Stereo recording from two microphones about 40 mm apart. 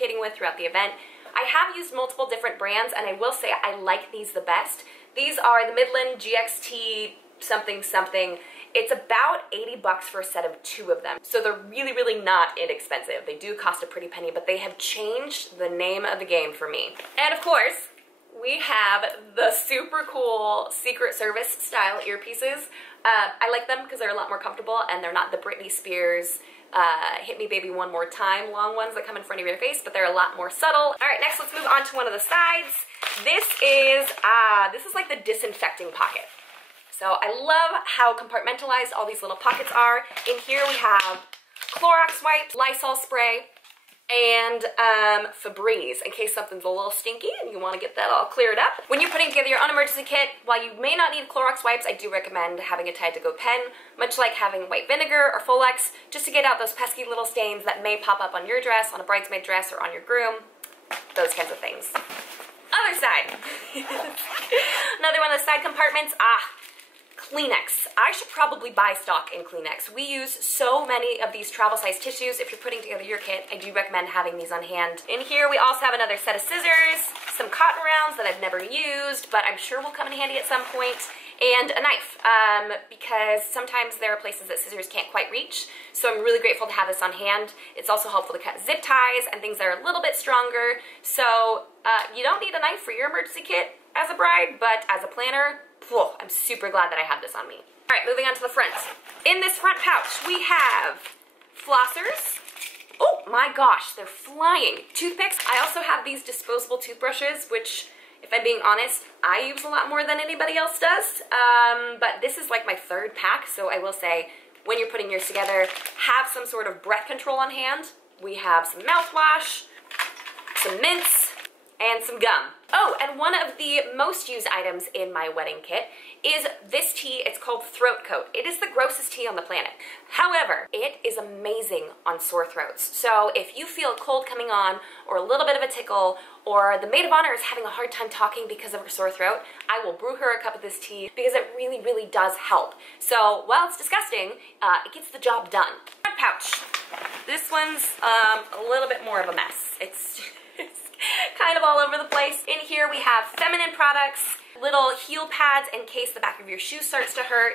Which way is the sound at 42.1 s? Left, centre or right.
Left.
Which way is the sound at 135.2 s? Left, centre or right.
Centre.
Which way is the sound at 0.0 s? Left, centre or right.
Centre.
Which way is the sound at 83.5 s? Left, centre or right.
Left.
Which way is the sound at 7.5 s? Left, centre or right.
Centre.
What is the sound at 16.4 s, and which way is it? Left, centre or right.
A woman's voice, left.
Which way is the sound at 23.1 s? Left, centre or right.
Left.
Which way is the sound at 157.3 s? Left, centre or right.
Left.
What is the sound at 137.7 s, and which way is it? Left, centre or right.
A woman's voice, centre.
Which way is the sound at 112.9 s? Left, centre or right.
Centre.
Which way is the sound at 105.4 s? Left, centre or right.
Centre.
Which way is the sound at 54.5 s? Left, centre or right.
Centre.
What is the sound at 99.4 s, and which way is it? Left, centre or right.
Speech, centre.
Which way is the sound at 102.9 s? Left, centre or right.
Left.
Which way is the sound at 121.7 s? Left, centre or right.
Centre.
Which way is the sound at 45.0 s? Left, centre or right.
Centre.